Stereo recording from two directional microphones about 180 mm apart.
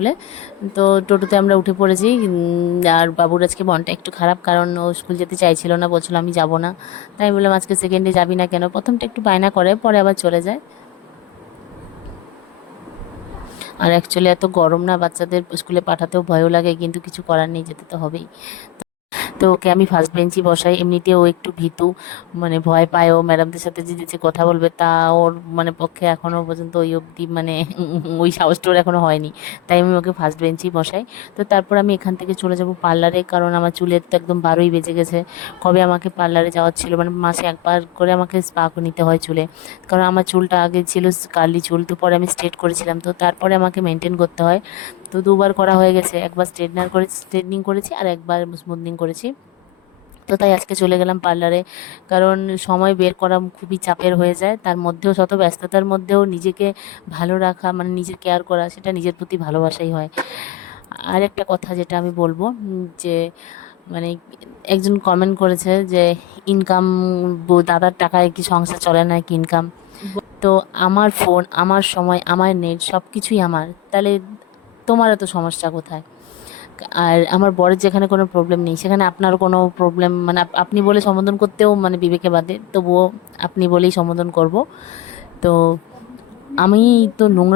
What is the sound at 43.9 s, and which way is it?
Speech, 55° left (ahead or behind).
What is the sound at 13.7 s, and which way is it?
Speech, 50° left (ahead or behind).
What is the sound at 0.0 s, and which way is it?
Speech, 40° left (ahead or behind).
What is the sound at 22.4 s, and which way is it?
A woman's voice, 50° left (ahead or behind).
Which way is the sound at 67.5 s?
50° left (ahead or behind).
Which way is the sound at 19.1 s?
60° left (ahead or behind).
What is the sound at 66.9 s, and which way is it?
A woman's voice, 30° left (ahead or behind).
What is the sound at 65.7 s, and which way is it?
Speech, 45° left (ahead or behind).